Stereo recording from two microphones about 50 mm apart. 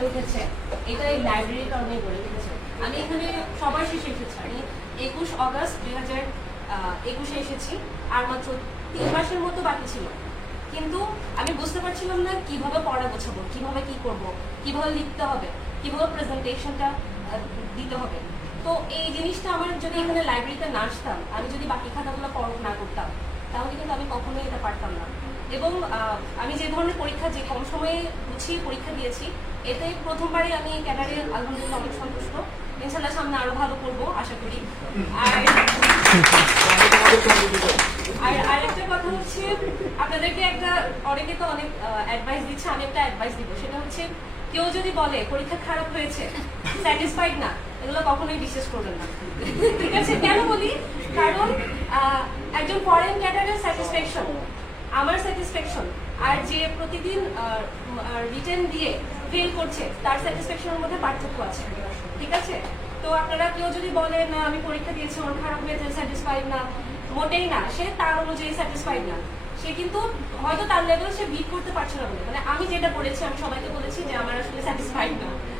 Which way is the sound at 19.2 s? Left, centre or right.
Centre.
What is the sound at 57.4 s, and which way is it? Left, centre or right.
A woman's voice, centre.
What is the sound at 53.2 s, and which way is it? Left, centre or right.
A woman's voice, centre.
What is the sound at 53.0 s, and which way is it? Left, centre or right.
Speech, centre.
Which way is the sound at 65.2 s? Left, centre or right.
Centre.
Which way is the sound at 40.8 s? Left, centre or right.
Centre.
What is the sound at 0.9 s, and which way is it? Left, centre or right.
A woman's voice, centre.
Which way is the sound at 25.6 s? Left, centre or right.
Centre.